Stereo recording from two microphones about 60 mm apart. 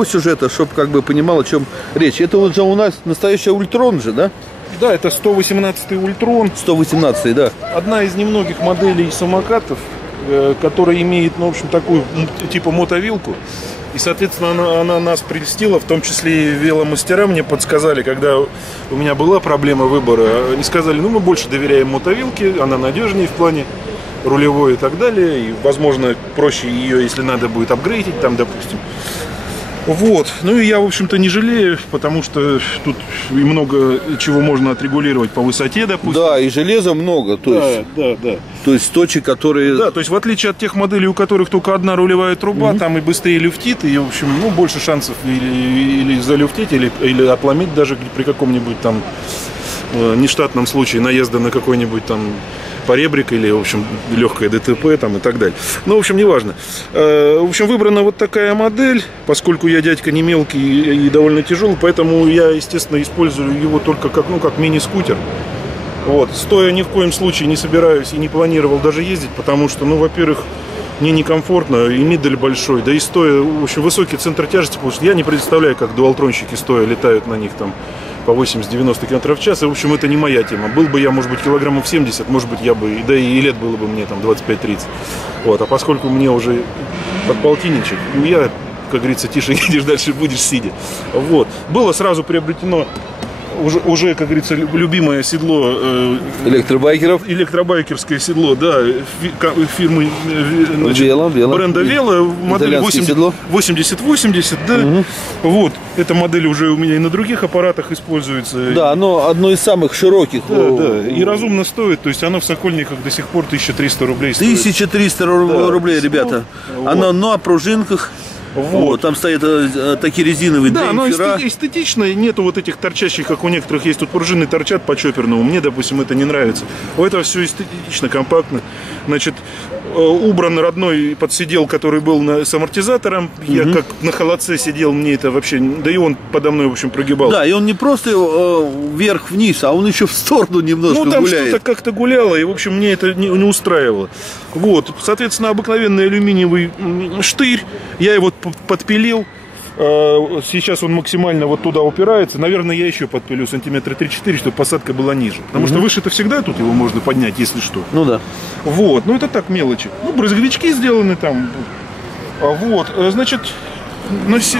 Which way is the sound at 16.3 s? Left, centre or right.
Centre.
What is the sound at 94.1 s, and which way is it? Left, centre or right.
Speech, centre.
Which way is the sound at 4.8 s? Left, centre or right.
Centre.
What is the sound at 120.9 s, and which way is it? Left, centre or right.
Speech, centre.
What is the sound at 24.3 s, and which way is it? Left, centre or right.
Speech, centre.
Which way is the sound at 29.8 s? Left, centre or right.
Centre.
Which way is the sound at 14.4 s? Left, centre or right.
Centre.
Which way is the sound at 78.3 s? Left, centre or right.
Centre.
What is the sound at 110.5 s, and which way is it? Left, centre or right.
Speech, centre.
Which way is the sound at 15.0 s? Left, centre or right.
Centre.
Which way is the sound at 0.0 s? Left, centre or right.
Centre.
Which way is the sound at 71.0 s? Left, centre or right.
Centre.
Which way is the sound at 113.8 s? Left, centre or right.
Centre.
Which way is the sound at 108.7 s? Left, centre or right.
Centre.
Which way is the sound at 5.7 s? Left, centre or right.
Centre.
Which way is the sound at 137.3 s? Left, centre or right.
Centre.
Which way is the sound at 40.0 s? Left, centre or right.
Centre.